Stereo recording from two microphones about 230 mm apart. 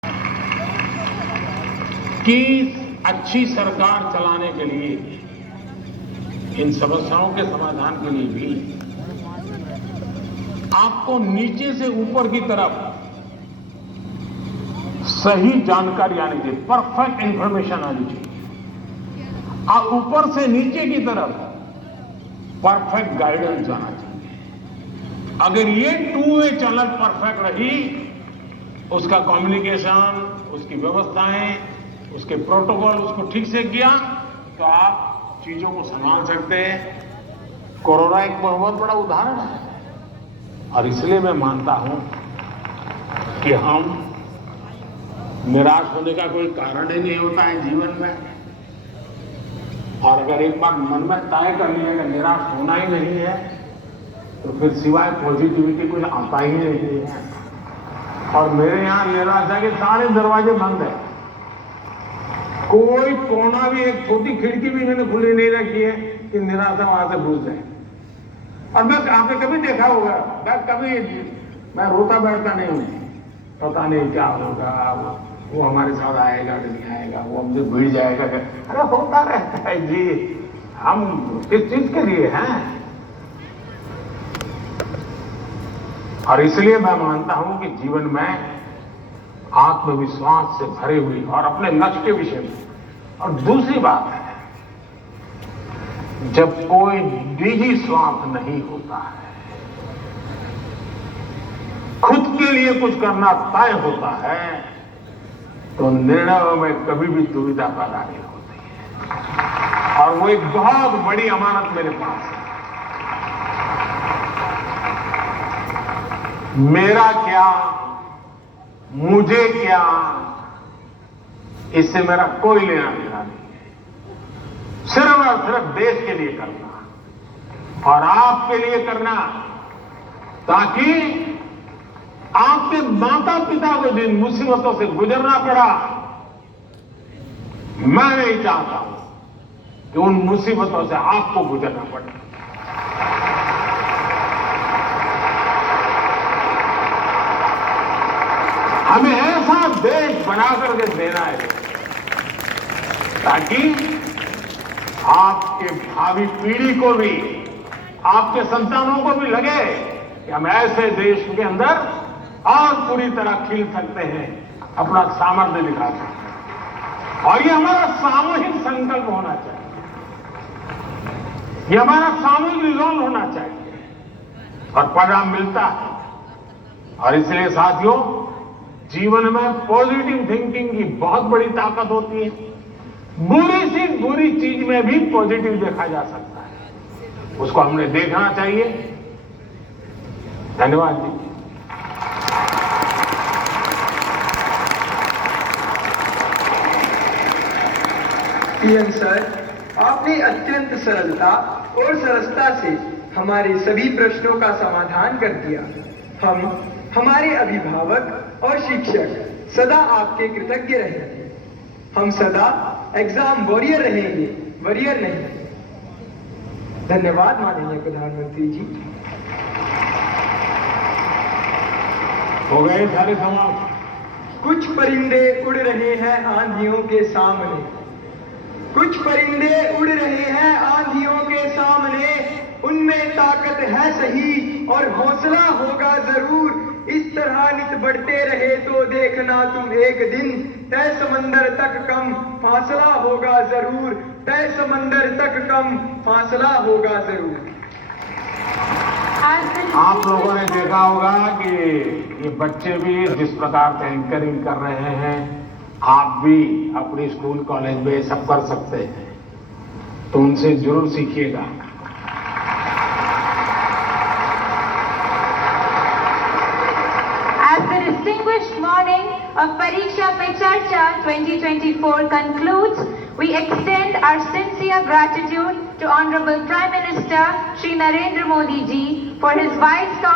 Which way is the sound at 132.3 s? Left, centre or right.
Centre.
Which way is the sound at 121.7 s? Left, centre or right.
Centre.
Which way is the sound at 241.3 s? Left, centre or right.
Left.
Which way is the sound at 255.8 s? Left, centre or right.
Centre.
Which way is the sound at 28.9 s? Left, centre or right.
Right.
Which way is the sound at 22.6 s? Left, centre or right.
Centre.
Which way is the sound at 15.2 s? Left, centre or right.
Centre.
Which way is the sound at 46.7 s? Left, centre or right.
Right.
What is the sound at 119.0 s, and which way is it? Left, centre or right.
A man's voice, centre.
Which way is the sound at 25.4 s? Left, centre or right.
Right.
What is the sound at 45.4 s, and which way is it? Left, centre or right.
A man's voice, right.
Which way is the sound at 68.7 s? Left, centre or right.
Left.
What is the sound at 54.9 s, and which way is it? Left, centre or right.
A man's voice, centre.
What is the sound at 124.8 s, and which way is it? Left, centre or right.
A man's voice, centre.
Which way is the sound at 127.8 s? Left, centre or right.
Centre.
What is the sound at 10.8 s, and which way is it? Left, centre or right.
A man's voice, right.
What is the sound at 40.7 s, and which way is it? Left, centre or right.
Run, right.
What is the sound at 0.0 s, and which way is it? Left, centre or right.
Vehicle, right.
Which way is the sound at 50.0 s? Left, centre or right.
Right.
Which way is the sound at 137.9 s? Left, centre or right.
Centre.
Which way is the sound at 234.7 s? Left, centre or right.
Left.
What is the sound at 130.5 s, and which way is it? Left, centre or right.
A man's voice, centre.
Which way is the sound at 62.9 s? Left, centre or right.
Left.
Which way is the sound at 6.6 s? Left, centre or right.
Right.